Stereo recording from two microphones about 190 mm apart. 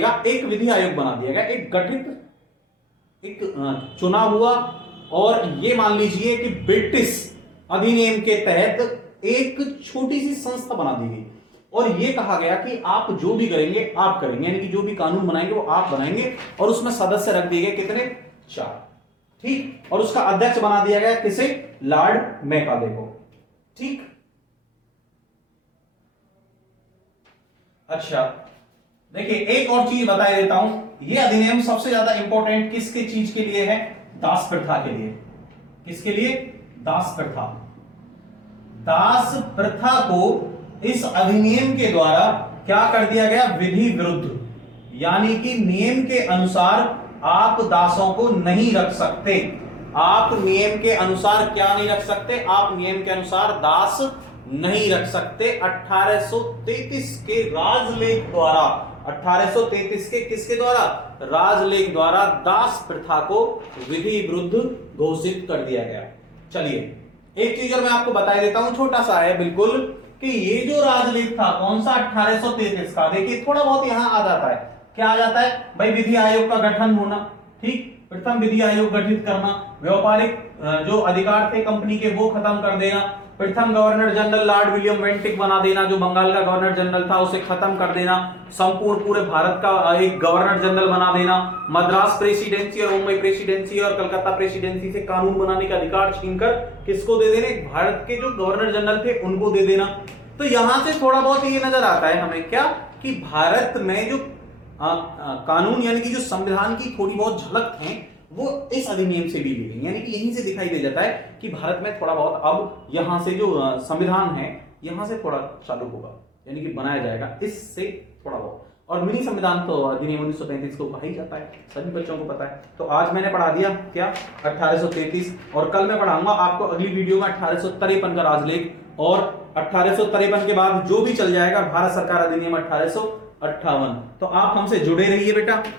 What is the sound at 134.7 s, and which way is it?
Speech, 65° left (ahead or behind).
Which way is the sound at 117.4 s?
20° left (ahead or behind).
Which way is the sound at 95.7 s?
10° left (ahead or behind).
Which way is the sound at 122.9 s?
20° left (ahead or behind).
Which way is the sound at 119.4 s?
20° left (ahead or behind).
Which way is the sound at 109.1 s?
20° left (ahead or behind).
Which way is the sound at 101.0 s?
10° left (ahead or behind).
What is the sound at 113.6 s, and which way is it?
Speech, 20° left (ahead or behind).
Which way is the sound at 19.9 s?
25° left (ahead or behind).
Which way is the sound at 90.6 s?
10° left (ahead or behind).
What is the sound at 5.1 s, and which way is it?
A man's voice, 25° left (ahead or behind).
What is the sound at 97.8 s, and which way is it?
Speech, 10° left (ahead or behind).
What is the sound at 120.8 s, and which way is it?
Speech, 20° left (ahead or behind).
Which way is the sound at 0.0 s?
25° left (ahead or behind).